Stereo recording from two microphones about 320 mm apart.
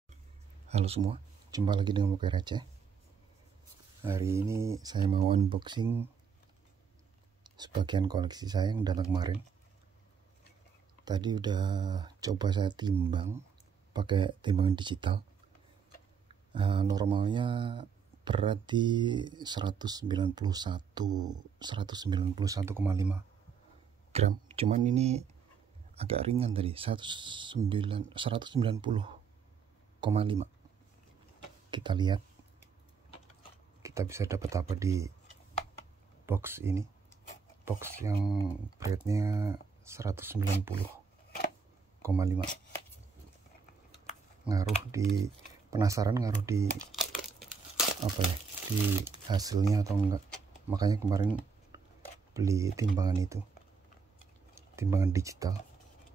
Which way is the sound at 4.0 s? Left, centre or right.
Centre.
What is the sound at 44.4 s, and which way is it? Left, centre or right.
Speech, centre.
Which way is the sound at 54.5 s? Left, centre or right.
Centre.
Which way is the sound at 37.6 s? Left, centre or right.
Centre.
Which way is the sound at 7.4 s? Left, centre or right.
Centre.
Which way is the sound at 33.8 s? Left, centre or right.
Centre.